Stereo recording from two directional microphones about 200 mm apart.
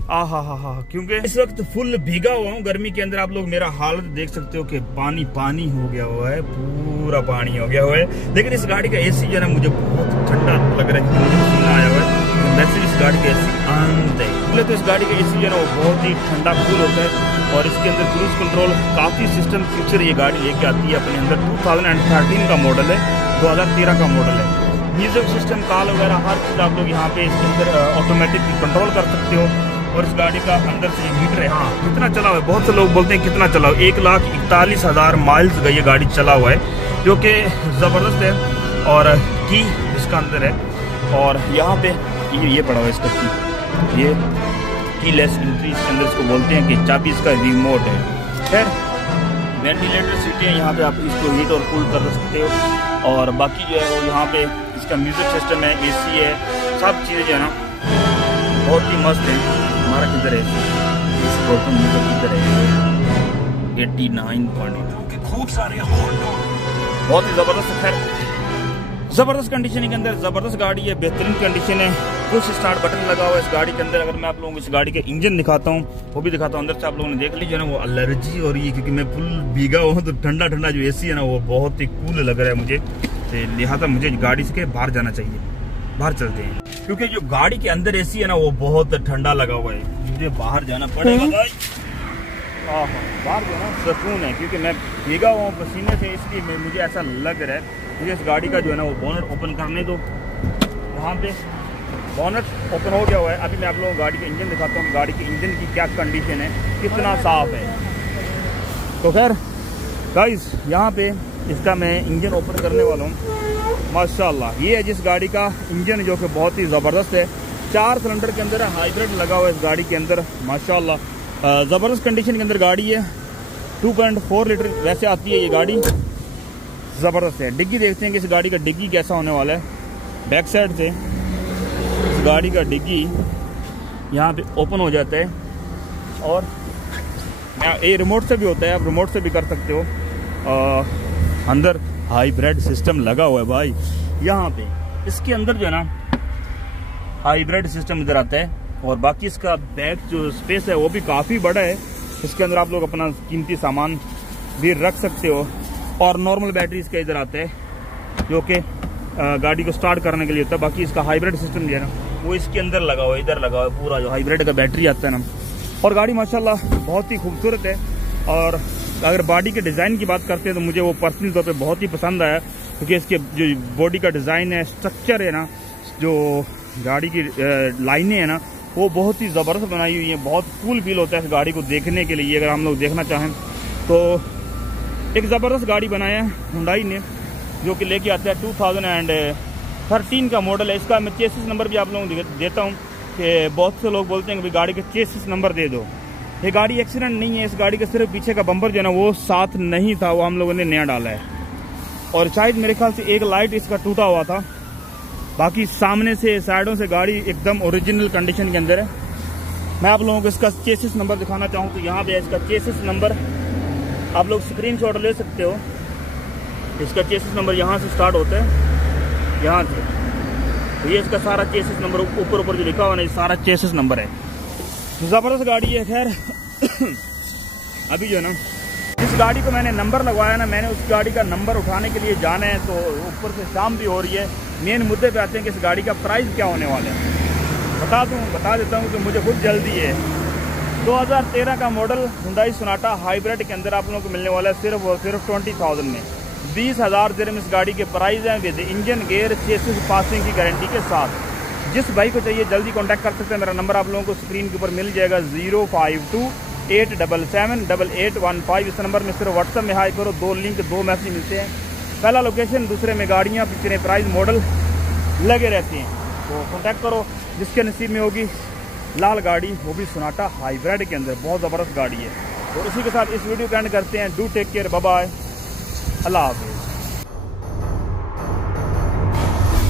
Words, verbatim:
आहा हा हा क्योंकि इस वक्त फुल भीगा हुआ हूँ गर्मी के अंदर। आप लोग मेरा हालत देख सकते हो कि पानी पानी हो गया हुआ है, पूरा पानी हो गया हुआ है। लेकिन इस गाड़ी का एसी जो है ना मुझे बहुत ठंडा लग रहा है, मुझे पसीना आया हुआ है। वैसे इस गाड़ी का एसी आंद है, तो इस गाड़ी का एसी जो है ना वो बहुत ही ठंडा कूल होता है। और इसके अंदर क्रूज कंट्रोल काफी सिस्टम फीचर ये गाड़ी लेके आती है अपने अंदर। टू थाउजेंड थर्टीन का मॉडल है, दो हजार तेरह का मॉडल है। म्यूजिक सिस्टम, कॉल वगैरह हर चीज आप लोग यहाँ पे इसके अंदर ऑटोमेटिक कंट्रोल कर सकते हो। और इस गाड़ी का अंदर से मीटर है, हाँ कितना चला हुआ है। बहुत से लोग बोलते हैं कितना चला हुआ, एक लाख इकतालीस हजार माइल्स का ये गाड़ी चला हुआ है, जो कि ज़बरदस्त है। और की इसका अंदर है, और यहाँ पे ये ये पड़ा हुआ है इसका की, ये की लेस एंट्री इसके अंदर इसको बोलते हैं कि चाबी इसका रिमोट है। खैर वेंटिलेटर सीटें यहाँ पे आप इसको हीट और कूल कर सकते हो। और बाकी जो है वो यहाँ पे इसका म्यूजिक सिस्टम है, एसी है, सब चीज़ें जो है ना बहुत ही मस्त है। हमारा किधर है इसको किधर है एटी नाइन पॉइंट, खूब सारे बहुत ही ज़बरदस्त। खैर ज़बरदस्त कंडीशन के अंदर ज़बरदस्त गाड़ी है, बेहतरीन कंडीशन है। पुश स्टार्ट बटन लगा हुआ है इस गाड़ी के अंदर। अगर मैं आप लोगों को इस गाड़ी के इंजन दिखाता हूँ, वो भी दिखाता हूँ। अंदर से आप लोगों ने देख लीजिए ना वो एलर्जी हो रही है, क्योंकि मैं फुल भीगा हुआ हूँ, तो ठंडा ठंडा जो एसी है ना वो बहुत ही कूल लग रहा है मुझे। तो लिहाजा मुझे गाड़ी से बाहर जाना चाहिए, बाहर चलते हैं, क्योंकि जो गाड़ी के अंदर एसी है ना वो बहुत ठंडा लगा हुआ है। मुझे बाहर जाना पड़ेगा भाई, हाँ हाँ बाहर जाना सुकून है, क्योंकि मैं भीगा हुआ हूँ पसीने से, इसलिए मुझे ऐसा लग रहा है। मुझे इस गाड़ी का जो है ना वो बोनट ओपन करने दो। यहाँ पे बोनट ओपन हो गया हुआ है। अभी मैं आप लोगों को गाड़ी का इंजन दिखाता हूँ, गाड़ी के इंजन की क्या कंडीशन है, कितना साफ है। तो खैर गाइस यहाँ पे इसका मैं इंजन ओपन करने वाला हूँ। माशाल्लाह ये है जिस गाड़ी का इंजन, जो कि बहुत ही ज़बरदस्त है। चार सिलेंडर के अंदर हाइब्रिड लगा हुआ है इस गाड़ी के अंदर। माशाल्लाह ज़बरदस्त कंडीशन के अंदर गाड़ी है। टू पॉइंट फोर लीटर वैसे आती है ये गाड़ी, ज़बरदस्त है। डिग्गी देखते हैं कि इस गाड़ी का डिग्गी कैसा होने वाला है। बैक साइड से इस गाड़ी का डिग्गी यहाँ पे ओपन हो जाता है, और ये रिमोट से भी होता है, आप रिमोट से भी कर सकते हो। आ, अंदर हाइब्रिड सिस्टम लगा हुआ है भाई। यहाँ पे इसके अंदर जो है ना हाइब्रिड सिस्टम इधर आता है, और बाकी इसका बैक जो स्पेस है वो भी काफ़ी बड़ा है। इसके अंदर आप लोग अपना कीमती सामान भी रख सकते हो। और नॉर्मल बैटरी इसका इधर आता है, जो कि गाड़ी को स्टार्ट करने के लिए होता है। बाकी इसका हाइब्रिड सिस्टम जो है ना वो इसके अंदर लगा हुआ है, इधर लगा हुआ है पूरा, जो हाइब्रिड का बैटरी आता है ना। और गाड़ी माशाल्लाह बहुत ही खूबसूरत है। और अगर बॉडी के डिज़ाइन की बात करते हैं तो मुझे वो पर्सनल तौर पे बहुत ही पसंद आया, क्योंकि इसके जो बॉडी का डिज़ाइन है, स्ट्रक्चर है ना, जो गाड़ी की लाइनें हैं ना, वो बहुत ही ज़बरदस्त बनाई हुई है। बहुत कूल फील होता है इस गाड़ी को देखने के लिए। अगर हम लोग देखना चाहें तो एक ज़बरदस्त गाड़ी बनाया है हुंडई ने, जो कि लेके आता है टू थाउजेंड थर्टीन का मॉडल है। इसका मैं चेसिस नंबर भी आप लोगों को देता हूँ, कि बहुत से लोग बोलते हैं कि भाई गाड़ी के चेसिस नंबर दे दो। ये गाड़ी एक्सीडेंट नहीं है, इस गाड़ी का सिर्फ पीछे का बम्पर जो है ना वो साथ नहीं था, वो हम लोगों ने नया डाला है। और शायद मेरे ख्याल से एक लाइट इसका टूटा हुआ था, बाकी सामने से साइडों से गाड़ी एकदम ओरिजिनल कंडीशन के अंदर है। मैं आप लोगों को इसका चेसिस नंबर दिखाना चाहूँ तो यहाँ पे इसका चेसिस नंबर आप लोग स्क्रीनशॉट ले सकते हो। इसका चेसिस नंबर यहाँ से स्टार्ट होता है, यहाँ से तो ये इसका सारा चेसिस नंबर ऊपर ऊपर जो लिखा हुआ ना, ये सारा चेसिस नंबर है। ज़बरदस्त गाड़ी है। खैर अभी जो है ना जिस गाड़ी को मैंने नंबर लगवाया ना, मैंने उस गाड़ी का नंबर उठाने के लिए जाना है, तो ऊपर से शाम भी हो रही है। मेन मुद्दे पे आते हैं कि इस गाड़ी का प्राइस क्या होने वाला है। बता दूँ बता देता हूँ कि मुझे खुद जल्दी है। दो हज़ार तेरह का मॉडल हुंडई सोनाटा हाइब्रिड के अंदर आप लोगों को मिलने वाला है सिर्फ और सिर्फ ट्वेंटी थाउजेंड में। बीस हज़ार दिरहम इस गाड़ी के प्राइस हैं, with engine gear chassis passing की गारंटी के साथ। जिस भाई को चाहिए जल्दी कांटेक्ट कर सकते हैं। मेरा नंबर आप लोगों को स्क्रीन के ऊपर मिल जाएगा, zero five to eight double seven double eight one five. इस नंबर में सिर्फ व्हाट्सएप में हाई करो, दो लिंक दो मैसेज मिलते हैं। पहला लोकेशन, दूसरे में गाड़ियाँ, तीसरे प्राइस मॉडल लगे रहते हैं। तो कॉन्टैक्ट करो, जिसके नसीब में होगी लाल गाड़ी, वो भी सोनाटा हाइब्रिड के अंदर, बहुत ज़बरदस्त गाड़ी है। और इसी के साथ इस वीडियो को एंड करते हैं। Do take care, bye bye, अल्लाह हाफिज़।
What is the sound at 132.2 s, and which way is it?
Speech, 35° right (ahead or behind).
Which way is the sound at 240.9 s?
Centre (ahead or behind).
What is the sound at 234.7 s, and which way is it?
Speech, 10° left (ahead or behind).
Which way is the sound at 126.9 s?
15° right (ahead or behind).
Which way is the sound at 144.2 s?
15° right (ahead or behind).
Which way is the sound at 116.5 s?
20° right (ahead or behind).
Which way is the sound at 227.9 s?
45° right (ahead or behind).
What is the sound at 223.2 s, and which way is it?
Speech, 30° right (ahead or behind).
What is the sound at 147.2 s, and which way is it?
Speech, 15° right (ahead or behind).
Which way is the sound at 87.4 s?
15° left (ahead or behind).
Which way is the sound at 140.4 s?
15° right (ahead or behind).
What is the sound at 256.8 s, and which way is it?
Speech, 5° left (ahead or behind).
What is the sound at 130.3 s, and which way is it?
Speech, 35° right (ahead or behind).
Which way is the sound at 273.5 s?
5° left (ahead or behind).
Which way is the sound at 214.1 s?
5° right (ahead or behind).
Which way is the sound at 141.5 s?
35° right (ahead or behind).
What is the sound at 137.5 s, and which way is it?
Speech, 25° right (ahead or behind).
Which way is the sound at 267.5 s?
10° left (ahead or behind).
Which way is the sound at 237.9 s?
5° left (ahead or behind).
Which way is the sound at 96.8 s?
10° left (ahead or behind).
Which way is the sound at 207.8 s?
25° right (ahead or behind).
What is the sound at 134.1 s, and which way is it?
Speech, 30° right (ahead or behind).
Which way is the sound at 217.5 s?
5° right (ahead or behind).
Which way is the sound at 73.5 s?
5° left (ahead or behind).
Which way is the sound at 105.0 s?
60° left (ahead or behind).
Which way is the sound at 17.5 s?
Centre (ahead or behind).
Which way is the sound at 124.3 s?
25° right (ahead or behind).